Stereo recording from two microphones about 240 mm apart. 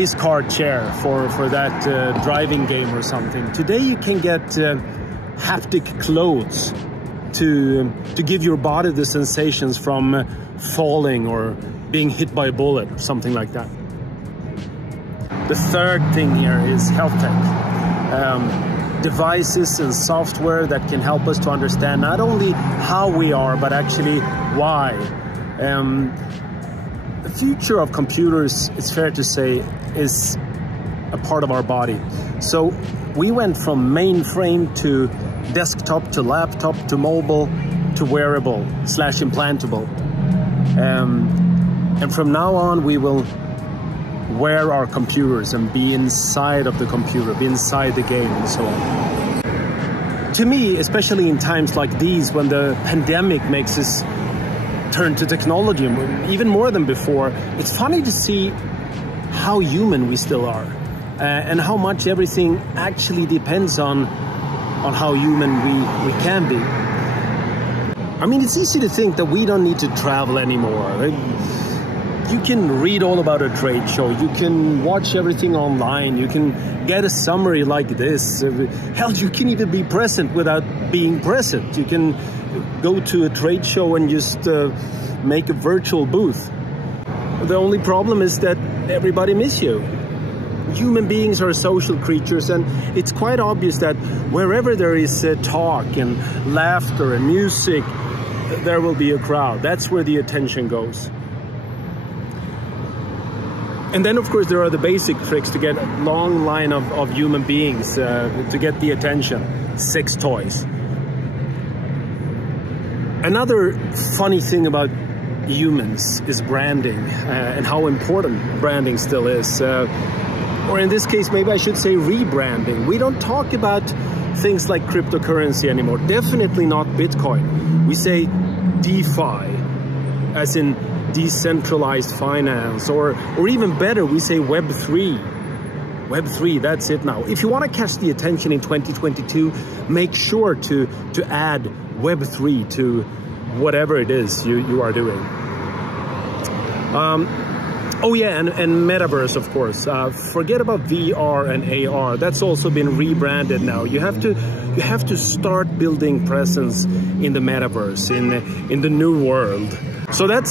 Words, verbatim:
car chair for, for that uh, driving game or something. Today you can get uh, haptic clothes to, to give your body the sensations from uh, falling or being hit by a bullet, something like that. The third thing here is health tech. Um, devices and software that can help us to understand not only how we are, but actually why. Um, the future of computers, it's fair to say, is a part of our body. So we went from mainframe to desktop to laptop to mobile to wearable slash implantable. Um, and from now on, we will wear our computers and be inside of the computer, be inside the game and so on. To me, especially in times like these, when the pandemic makes us turn to technology even more than before, it's funny to see how human we still are uh, and how much everything actually depends on, on how human we, we can be. I mean, it's easy to think that we don't need to travel anymore. Right? You can read all about a trade show, you can watch everything online, you can get a summary like this. Hell, you can even be present without being present. You can go to a trade show and just uh, make a virtual booth. The only problem is that everybody miss you. Human beings are social creatures, and it's quite obvious that wherever there is uh, talk and laughter and music, there will be a crowd. That's where the attention goes. And then, of course, there are the basic tricks to get a long line of, of human beings uh, to get the attention. Sex toys. Another funny thing about humans is branding uh, and how important branding still is. Uh, or in this case, maybe I should say rebranding. We don't talk about things like cryptocurrency anymore. Definitely not Bitcoin. We say DeFi, as in decentralized finance, or or even better, we say Web three. Web three, that's it now. If you want to catch the attention in twenty twenty-two, make sure to to add Web three to whatever it is you, you are doing. Um, oh yeah, and, and Metaverse, of course. Uh, forget about V R and A R. That's also been rebranded now. You have to you have to start building presence in the Metaverse, in in the new world. So that's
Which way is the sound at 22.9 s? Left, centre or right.
Centre.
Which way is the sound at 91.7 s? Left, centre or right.
Centre.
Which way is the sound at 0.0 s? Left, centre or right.
Centre.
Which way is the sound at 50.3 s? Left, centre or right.
Centre.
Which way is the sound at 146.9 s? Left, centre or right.
Centre.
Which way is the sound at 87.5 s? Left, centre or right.
Centre.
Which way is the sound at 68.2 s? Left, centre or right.
Centre.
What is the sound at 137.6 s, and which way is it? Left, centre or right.
Speech, centre.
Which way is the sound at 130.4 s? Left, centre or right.
Centre.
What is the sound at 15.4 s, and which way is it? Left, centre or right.
Speech, centre.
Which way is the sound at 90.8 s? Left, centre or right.
Centre.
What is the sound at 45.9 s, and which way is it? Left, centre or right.
Speech, centre.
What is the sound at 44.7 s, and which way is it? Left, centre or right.
Speech, centre.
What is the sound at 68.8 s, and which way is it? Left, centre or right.
Speech, centre.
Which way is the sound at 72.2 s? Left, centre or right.
Centre.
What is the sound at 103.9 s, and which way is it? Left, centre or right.
Speech, centre.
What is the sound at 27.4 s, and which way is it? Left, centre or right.
Speech, centre.